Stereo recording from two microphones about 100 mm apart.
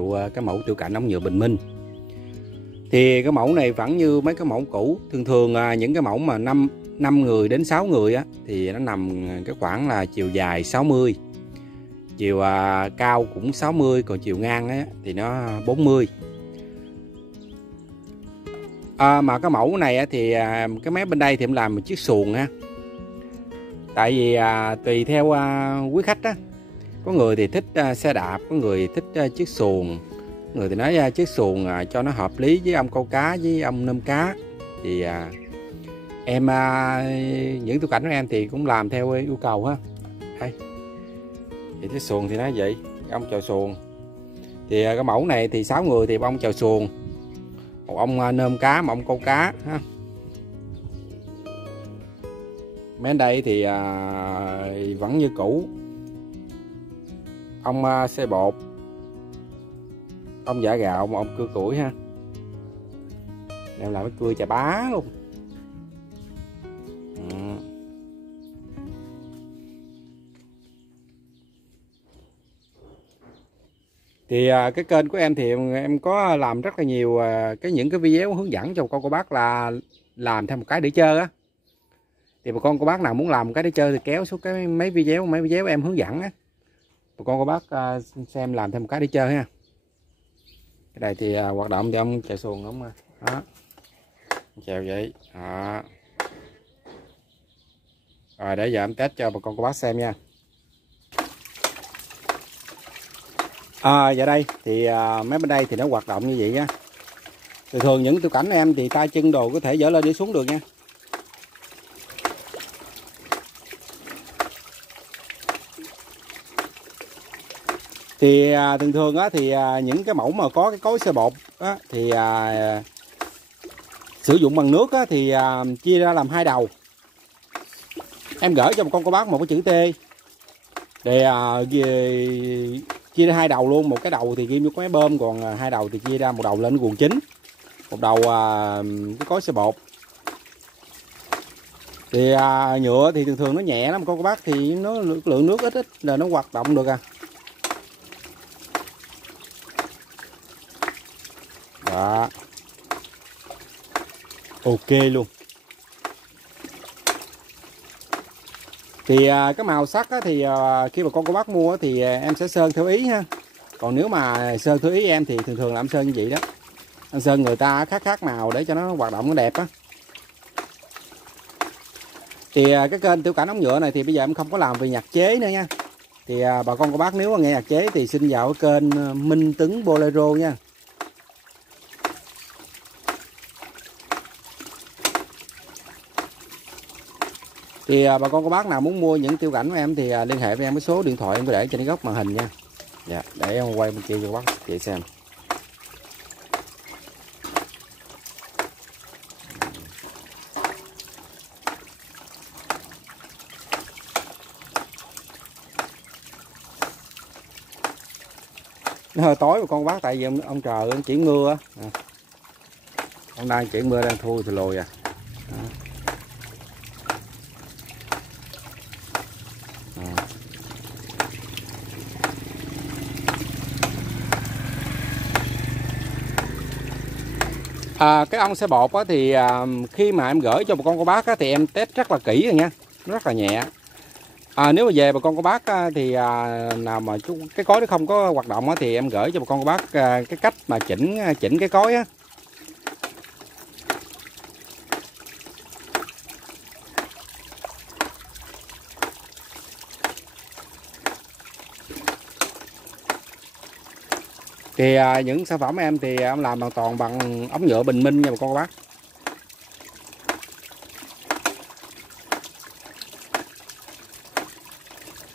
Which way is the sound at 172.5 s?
50° right (ahead or behind).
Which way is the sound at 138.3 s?
45° right (ahead or behind).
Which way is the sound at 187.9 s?
50° right (ahead or behind).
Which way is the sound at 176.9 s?
35° right (ahead or behind).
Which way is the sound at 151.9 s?
55° right (ahead or behind).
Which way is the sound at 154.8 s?
50° right (ahead or behind).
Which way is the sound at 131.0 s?
50° right (ahead or behind).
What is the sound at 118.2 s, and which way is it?
Speech, 50° right (ahead or behind).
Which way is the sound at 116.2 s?
10° left (ahead or behind).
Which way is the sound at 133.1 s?
50° right (ahead or behind).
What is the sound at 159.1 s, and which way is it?
Speech, 50° right (ahead or behind).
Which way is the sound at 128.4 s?
55° right (ahead or behind).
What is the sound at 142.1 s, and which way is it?
Speech, 50° right (ahead or behind).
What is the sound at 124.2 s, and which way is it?
Speech, 45° right (ahead or behind).